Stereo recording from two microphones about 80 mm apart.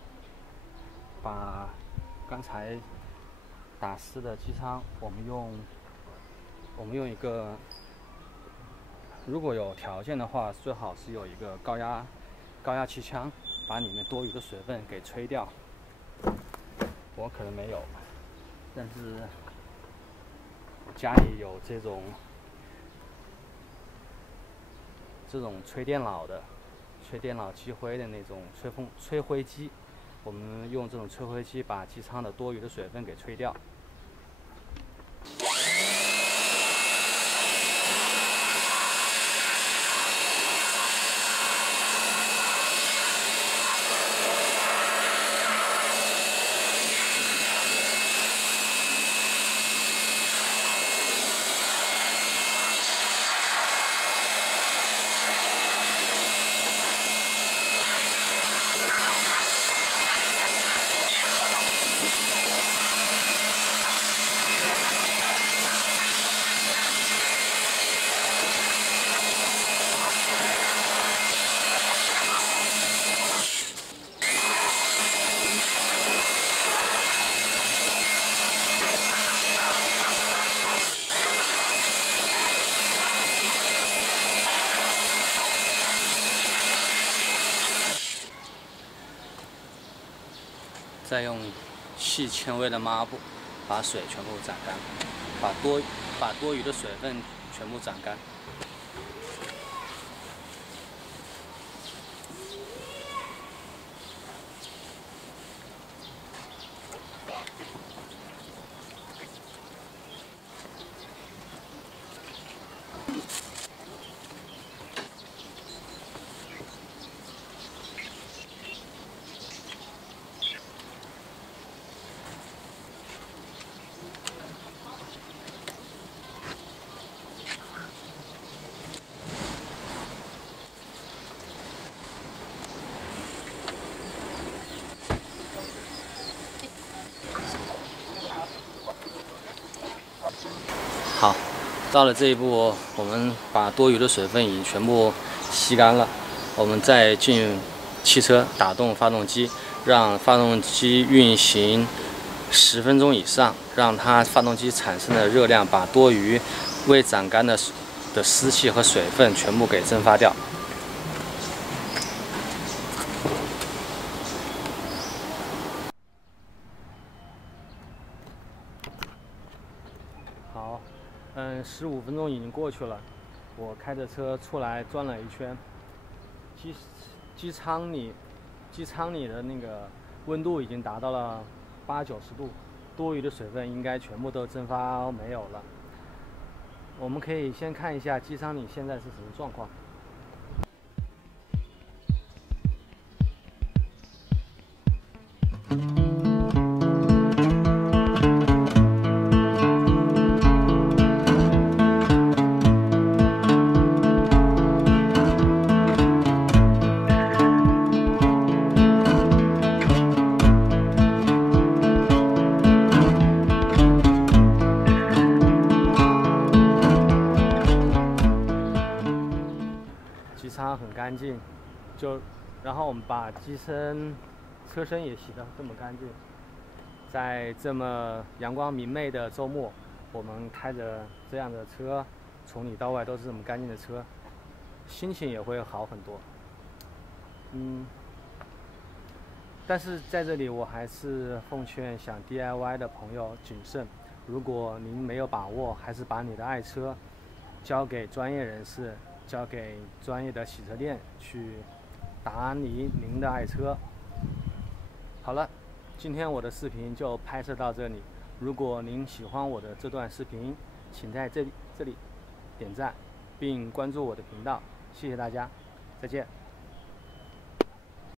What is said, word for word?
把刚才打湿的机舱，我们用我们用一个，如果有条件的话，最好是有一个高压高压气枪，把里面多余的水分给吹掉。我可能没有，但是家里有这种这种吹电脑的、吹电脑积灰的那种吹风吹灰机，我们用这种吹灰机把机舱的多余的水分给吹掉。再用细纤维的抹布把水全部攒干，把多把多余的水分全部攒干。好，到了这一步，我们把多余的水分已经全部吸干了。我们再进汽车，打动发动机，让发动机运行十分钟以上，让它发动机产生的热量把多余未攒干的的湿气和水分全部给蒸发掉。好。嗯，十五分钟已经过去了，我开着车出来转了一圈，机机舱里机舱里的那个温度已经达到了八九十度，多余的水分应该全部都蒸发没有了。我们可以先看一下机舱里现在是什么状况。很干净，就然后我们把机身、车身也洗得这么干净。在这么阳光明媚的周末，我们开着这样的车，从里到外都是这么干净的车，心情也会好很多。嗯，但是在这里我还是奉劝想 D I Y 的朋友谨慎。如果您没有把握，还是把你的爱车交给专业人士。交给专业的洗车店去打理您的爱车。好了，今天我的视频就拍摄到这里。如果您喜欢我的这段视频，请在这里这里点赞，并关注我的频道。谢谢大家，再见。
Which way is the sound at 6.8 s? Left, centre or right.
Centre.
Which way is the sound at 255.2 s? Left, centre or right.
Centre.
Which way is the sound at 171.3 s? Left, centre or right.
Centre.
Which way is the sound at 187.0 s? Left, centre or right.
Centre.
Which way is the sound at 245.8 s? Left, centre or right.
Centre.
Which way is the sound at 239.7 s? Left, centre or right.
Centre.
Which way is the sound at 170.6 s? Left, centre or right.
Centre.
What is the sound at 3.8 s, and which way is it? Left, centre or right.
Speech, centre.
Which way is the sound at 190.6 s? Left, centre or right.
Centre.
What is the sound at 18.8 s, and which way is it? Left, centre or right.
Speech, centre.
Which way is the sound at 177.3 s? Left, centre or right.
Centre.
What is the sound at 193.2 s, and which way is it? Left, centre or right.
Music, centre.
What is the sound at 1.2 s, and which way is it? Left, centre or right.
Speech, centre.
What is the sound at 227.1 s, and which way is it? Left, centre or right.
Speech, centre.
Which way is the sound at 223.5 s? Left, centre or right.
Centre.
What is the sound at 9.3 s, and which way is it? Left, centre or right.
Speech, centre.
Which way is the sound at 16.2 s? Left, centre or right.
Left.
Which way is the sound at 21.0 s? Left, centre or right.
Centre.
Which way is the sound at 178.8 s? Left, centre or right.
Centre.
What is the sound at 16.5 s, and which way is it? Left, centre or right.
Chopping, left.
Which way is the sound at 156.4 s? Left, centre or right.
Centre.